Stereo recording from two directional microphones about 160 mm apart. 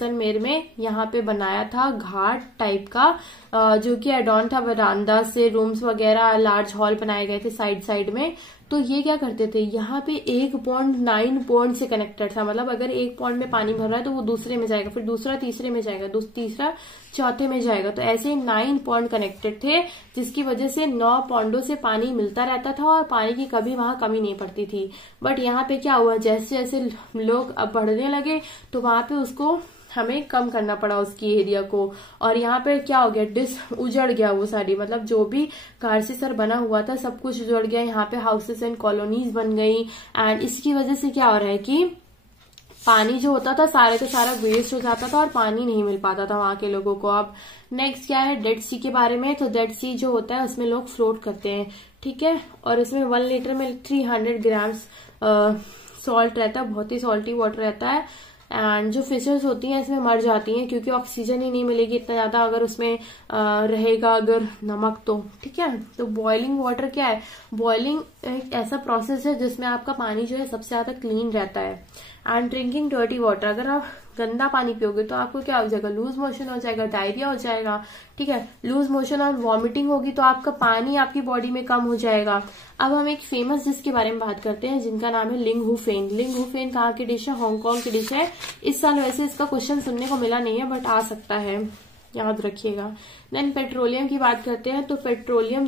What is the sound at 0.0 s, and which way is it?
A woman's voice, 30° left (ahead or behind).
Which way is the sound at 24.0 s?
35° left (ahead or behind).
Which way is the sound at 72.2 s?
25° left (ahead or behind).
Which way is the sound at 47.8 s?
25° left (ahead or behind).